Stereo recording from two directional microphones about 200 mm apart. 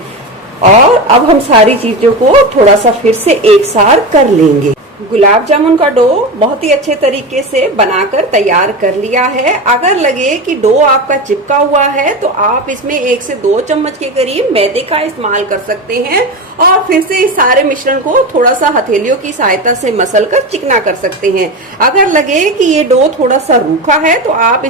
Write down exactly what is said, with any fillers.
और अब हम सारी चीजों को थोड़ा सा फिर से एक साथ कर लेंगे। गुलाब जामुन का डो बहुत ही अच्छे तरीके से बनाकर तैयार कर लिया है। अगर लगे कि डो आपका चिपका हुआ है तो आप इसमें एक से दो चम्मच के करीब मैदे का इस्तेमाल कर सकते हैं और फिर से इस सारे मिश्रण को थोड़ा सा हथेलियों की सहायता से मसल कर चिकना कर सकते हैं। अगर लगे कि ये डो थोड़ा सा रूखा है तो आप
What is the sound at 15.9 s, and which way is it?
A woman's voice, 50° right (ahead or behind).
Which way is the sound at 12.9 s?
40° right (ahead or behind).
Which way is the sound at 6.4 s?
30° right (ahead or behind).